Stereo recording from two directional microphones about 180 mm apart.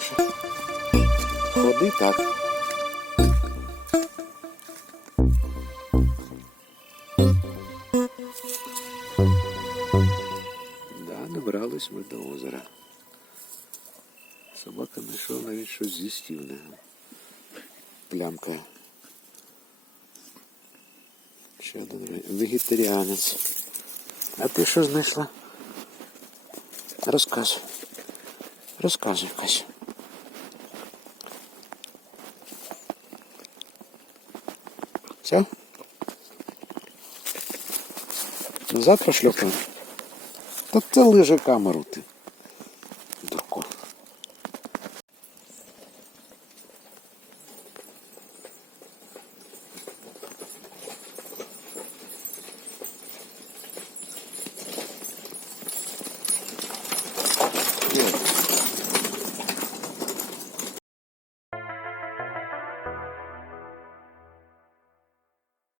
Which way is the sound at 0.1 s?
Centre (ahead or behind).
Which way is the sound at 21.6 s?
20° left (ahead or behind).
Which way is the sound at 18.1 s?
20° left (ahead or behind).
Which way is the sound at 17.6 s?
Centre (ahead or behind).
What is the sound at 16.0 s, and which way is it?
Speech, centre (ahead or behind).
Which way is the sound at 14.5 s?
10° left (ahead or behind).